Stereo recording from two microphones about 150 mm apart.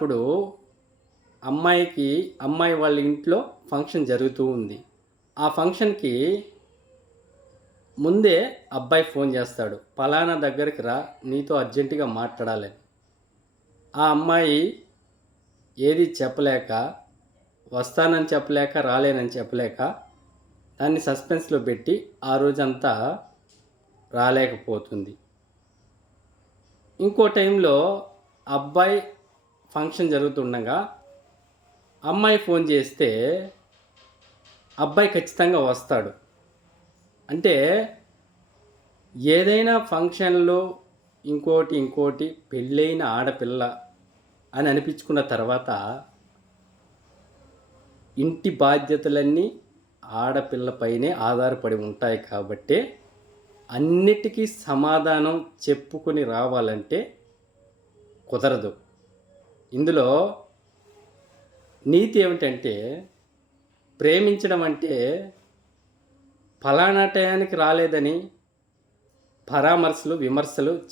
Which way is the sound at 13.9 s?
25° right (ahead or behind).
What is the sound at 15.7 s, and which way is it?
Speech, 25° right (ahead or behind).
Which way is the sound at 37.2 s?
25° right (ahead or behind).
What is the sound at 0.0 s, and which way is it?
Speech, 25° right (ahead or behind).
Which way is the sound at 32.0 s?
30° right (ahead or behind).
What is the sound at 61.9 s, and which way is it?
Speech, 30° right (ahead or behind).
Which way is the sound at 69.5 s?
25° right (ahead or behind).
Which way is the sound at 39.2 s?
25° right (ahead or behind).